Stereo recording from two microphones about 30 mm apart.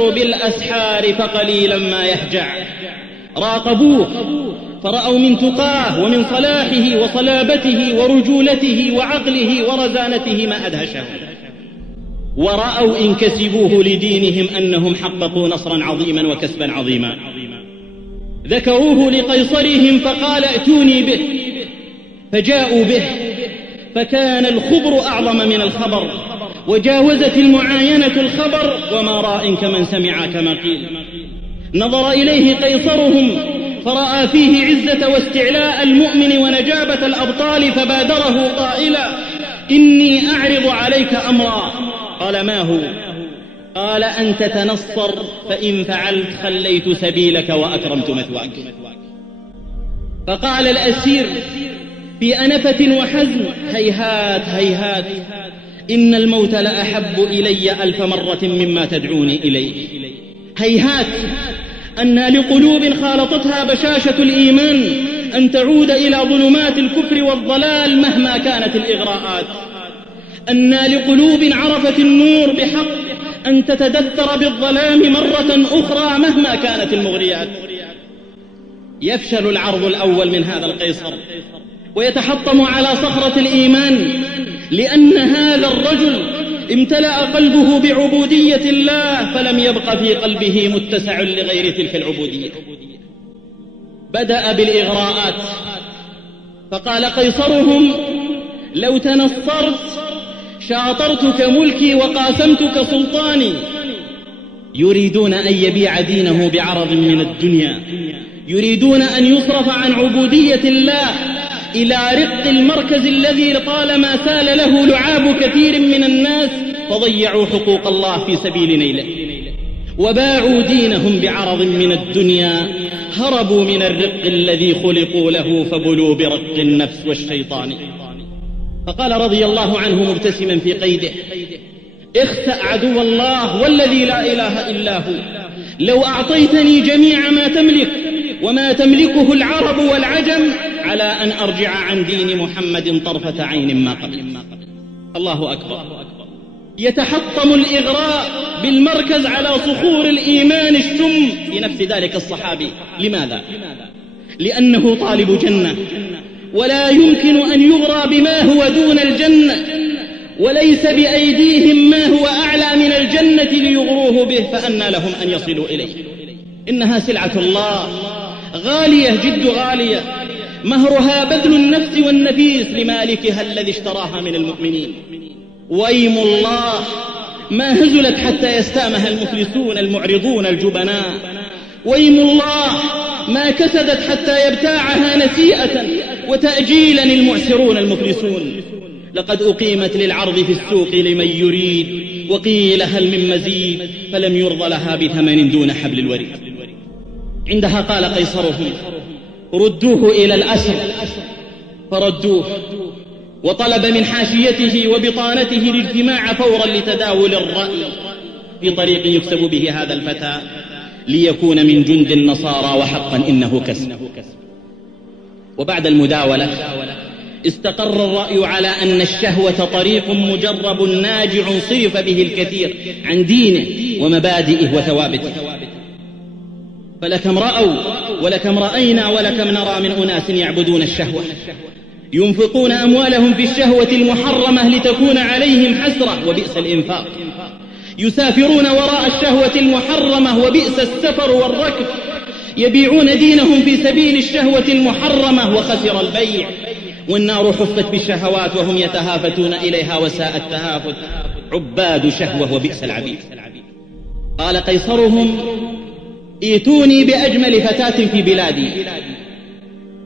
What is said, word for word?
بالأسحار فقليلا ما يهجع. راقبوه فرأوا من تقاه ومن صلاحه وصلابته ورجولته وعقله ورزانته ما أدهشهم، ورأوا إن كسبوه لدينهم أنهم حققوا نصرا عظيما وكسبا عظيما. ذكروه لقيصرهم فقال ائتوني به، فجاءوا به، فكان الخبر أعظم من الخبر، وجاوزت المعاينة الخبر، وما راء كمن سمع كما قيل. نظر إليه قيصرهم فرأى فيه عزة واستعلاء المؤمن ونجابة الأبطال، فبادره قائلا إني أعرض عليك أمرا. قال ما هو؟ قال أن تتنصر، فإن فعلت خليت سبيلك وأكرمت مثواك. فقال الأسير في أنفة وحزن هيهات هيهات، إن الموت لأحب إلي ألف مرة مما تدعوني إليه. هيهات أن لقلوب خالطتها بشاشة الإيمان أن تعود إلى ظلمات الكفر والضلال مهما كانت الإغراءات، أن لقلوب عرفت النور بحق أن تتدثر بالظلام مرة أخرى مهما كانت المغريات. يفشل العرض الأول من هذا القيصر ويتحطم على صخرة الإيمان، لأن هذا الرجل امتلأ قلبه بعبودية الله، فلم يبق في قلبه متسع لغير تلك العبودية. بدأ بالإغراءات، فقال قيصرهم لو تنصرت شاطرتك ملكي وقاسمتك سلطاني. يريدون أن يبيع دينه بعرض من الدنيا، يريدون أن يصرف عن عبودية الله إلى رق المركز الذي طالما سال له لعاب كثير من الناس، فضيعوا حقوق الله في سبيل نيله، وباعوا دينهم بعرض من الدنيا، هربوا من الرق الذي خلقوا له، فبلوا برق النفس والشيطان. فقال رضي الله عنه مبتسما في قيده اخسأ عدو الله والذي لا إله إلا هو، لو أعطيتني جميع ما تملك وما تملكه العرب والعجم على أن أرجع عن دين محمد طرفة عين ما قبل. الله أكبر. يتحطم الإغراء بالمركز على صخور الإيمان الشم في نفس ذلك الصحابي. لماذا؟ لأنه طالب جنة، ولا يمكن أن يغرى بما هو دون الجنة، وليس بأيديهم ما هو أعلى من الجنة ليغروه به، فأنى لهم أن يصلوا إليه. إنها سلعة الله غالية جد غالية، مهرها بذل النفس والنفيس لمالكها الذي اشتراها من المؤمنين. ويم الله ما هزلت حتى يستامها المفلسون المعرضون الجبناء، ويم الله ما كسدت حتى يبتاعها نسيئة وتأجيلا المعسرون المفلسون. لقد أقيمت للعرض في السوق لمن يريد، وقيل هل من مزيد، فلم يرضى لها بثمن دون حبل الوريد. عندها قال قيصرهم ردوه إلى الأسر، فردوه، وطلب من حاشيته وبطانته الاجتماع فورا لتداول الرأي في طريق يكسب به هذا الفتى ليكون من جند النصارى، وحقا إنه كسب. وبعد المداولة استقر الرأي على أن الشهوة طريق مجرب ناجع صرف به الكثير عن دينه ومبادئه وثوابته. فلكم رأوا ولكم رأينا ولكم نرى من أناس يعبدون الشهوة، ينفقون أموالهم في الشهوة المحرمة لتكون عليهم حسرة وبئس الإنفاق، يسافرون وراء الشهوة المحرمة وبئس السفر والركب، يبيعون دينهم في سبيل الشهوة المحرمة وخسر البيع. والنار حفت بالشهوات وهم يتهافتون إليها وساء التهافت، عباد شهوة وبئس العبيد. قال قيصرهم ائتوني بأجمل فتاة في بلادي،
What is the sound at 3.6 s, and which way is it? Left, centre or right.
A man's voice, right.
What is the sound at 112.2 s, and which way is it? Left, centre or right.
A man's voice, right.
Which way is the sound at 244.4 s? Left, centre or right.
Right.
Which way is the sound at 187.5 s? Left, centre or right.
Right.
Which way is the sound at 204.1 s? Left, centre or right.
Right.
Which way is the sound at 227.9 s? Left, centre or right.
Right.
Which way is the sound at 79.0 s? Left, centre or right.
Right.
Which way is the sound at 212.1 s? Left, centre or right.
Right.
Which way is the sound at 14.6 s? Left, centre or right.
Right.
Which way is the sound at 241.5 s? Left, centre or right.
Right.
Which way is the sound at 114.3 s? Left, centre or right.
Right.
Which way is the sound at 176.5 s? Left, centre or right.
Right.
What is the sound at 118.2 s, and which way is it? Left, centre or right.
A man's voice, right.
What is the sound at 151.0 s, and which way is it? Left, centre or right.
A man's voice, right.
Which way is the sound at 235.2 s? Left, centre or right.
Right.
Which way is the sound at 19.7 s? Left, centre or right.
Right.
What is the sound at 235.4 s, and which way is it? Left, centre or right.
A man's voice, right.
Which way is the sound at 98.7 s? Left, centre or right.
Right.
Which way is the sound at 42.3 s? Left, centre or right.
Right.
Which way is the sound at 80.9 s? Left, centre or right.
Right.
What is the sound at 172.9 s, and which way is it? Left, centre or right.
A man's voice, right.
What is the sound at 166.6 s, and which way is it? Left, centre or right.
A man's voice, right.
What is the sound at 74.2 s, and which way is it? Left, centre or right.
A man's voice, right.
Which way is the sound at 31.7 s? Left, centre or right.
Right.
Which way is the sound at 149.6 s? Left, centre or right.
Right.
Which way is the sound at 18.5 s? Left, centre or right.
Right.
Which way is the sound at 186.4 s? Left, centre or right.
Right.